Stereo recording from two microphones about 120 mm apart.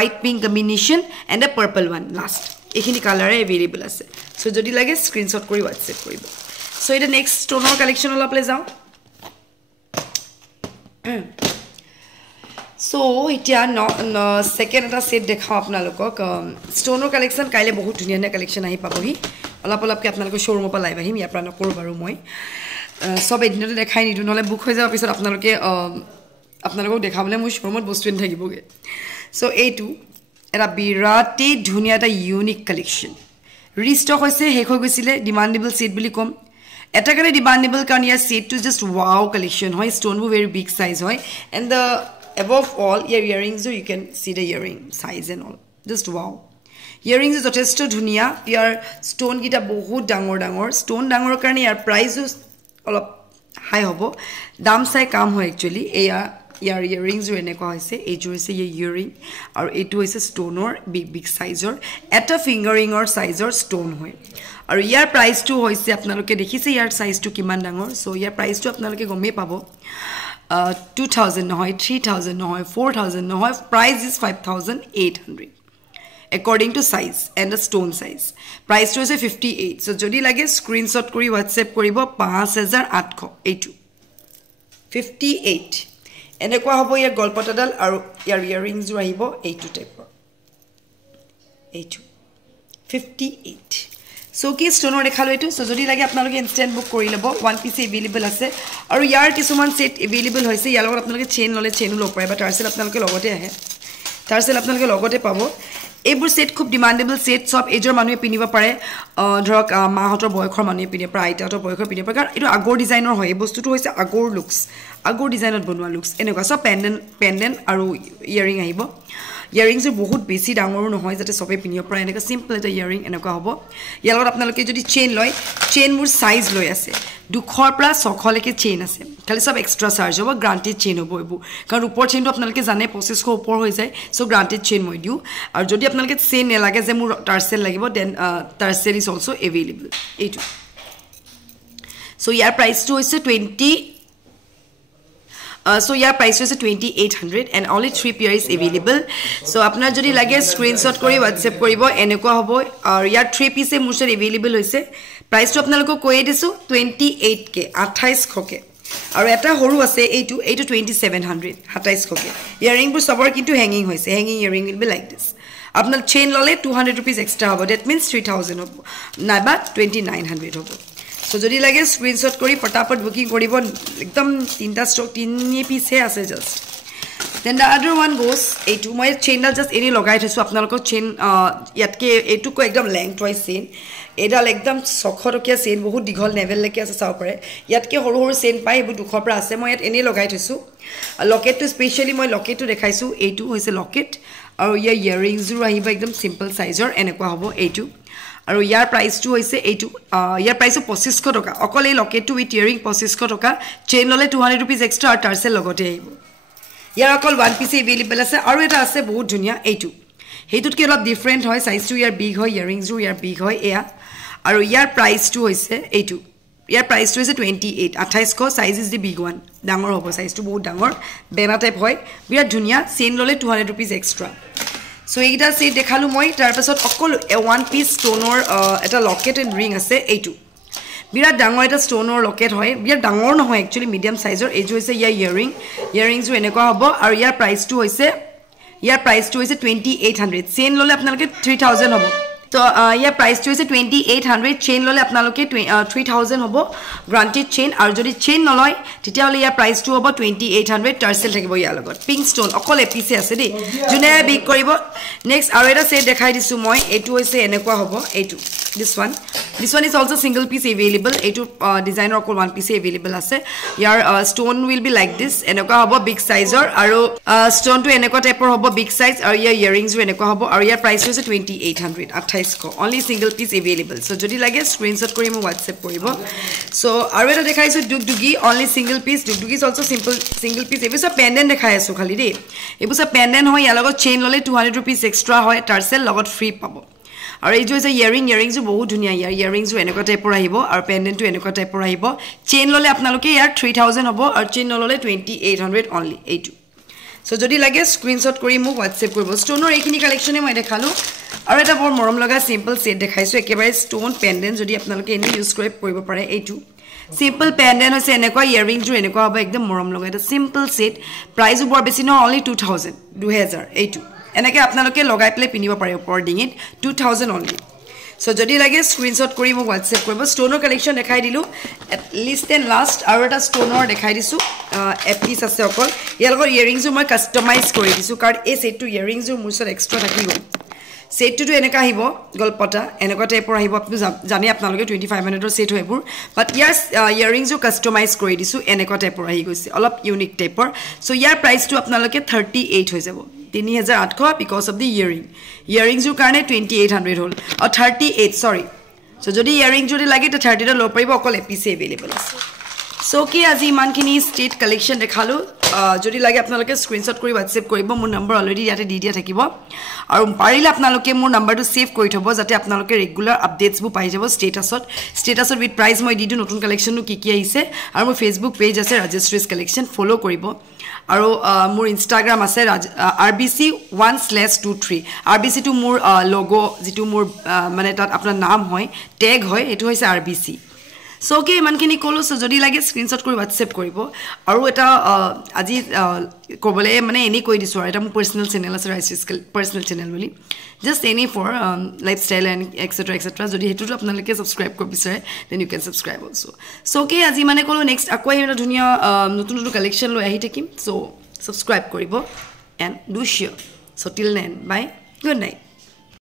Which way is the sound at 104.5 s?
5° left (ahead or behind).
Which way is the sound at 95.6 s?
15° left (ahead or behind).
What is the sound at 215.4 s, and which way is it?
Speech, 15° left (ahead or behind).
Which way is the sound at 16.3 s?
5° right (ahead or behind).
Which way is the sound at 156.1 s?
15° left (ahead or behind).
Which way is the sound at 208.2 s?
5° left (ahead or behind).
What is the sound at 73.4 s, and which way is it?
A woman's voice, 25° left (ahead or behind).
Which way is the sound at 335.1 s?
10° left (ahead or behind).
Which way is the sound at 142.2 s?
10° left (ahead or behind).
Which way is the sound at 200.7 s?
25° left (ahead or behind).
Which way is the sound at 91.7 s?
Centre (ahead or behind).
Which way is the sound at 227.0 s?
5° left (ahead or behind).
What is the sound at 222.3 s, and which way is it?
Speech, 20° left (ahead or behind).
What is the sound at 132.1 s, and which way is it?
A woman's voice, 10° left (ahead or behind).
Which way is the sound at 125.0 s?
5° left (ahead or behind).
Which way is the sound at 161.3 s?
5° left (ahead or behind).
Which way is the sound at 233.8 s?
15° left (ahead or behind).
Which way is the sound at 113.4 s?
10° right (ahead or behind).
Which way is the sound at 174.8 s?
15° left (ahead or behind).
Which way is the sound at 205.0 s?
15° left (ahead or behind).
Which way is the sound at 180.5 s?
15° left (ahead or behind).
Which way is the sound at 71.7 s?
15° left (ahead or behind).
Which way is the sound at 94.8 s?
10° left (ahead or behind).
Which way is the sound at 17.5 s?
15° left (ahead or behind).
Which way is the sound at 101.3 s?
20° left (ahead or behind).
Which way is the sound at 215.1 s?
25° left (ahead or behind).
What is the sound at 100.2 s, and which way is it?
A woman's voice, 5° left (ahead or behind).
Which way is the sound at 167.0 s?
20° left (ahead or behind).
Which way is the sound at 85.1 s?
20° left (ahead or behind).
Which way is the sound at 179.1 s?
20° left (ahead or behind).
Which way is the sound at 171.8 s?
15° left (ahead or behind).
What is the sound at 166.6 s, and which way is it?
Speech, 10° left (ahead or behind).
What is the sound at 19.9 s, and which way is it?
A woman's voice, 15° left (ahead or behind).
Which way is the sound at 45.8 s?
25° left (ahead or behind).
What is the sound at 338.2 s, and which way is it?
Speech, 10° left (ahead or behind).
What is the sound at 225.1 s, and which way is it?
Speech, 15° left (ahead or behind).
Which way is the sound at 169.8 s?
15° left (ahead or behind).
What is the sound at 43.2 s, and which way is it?
A woman's voice, 20° left (ahead or behind).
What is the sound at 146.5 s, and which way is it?
Speech, 15° left (ahead or behind).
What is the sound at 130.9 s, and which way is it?
Speech, 5° right (ahead or behind).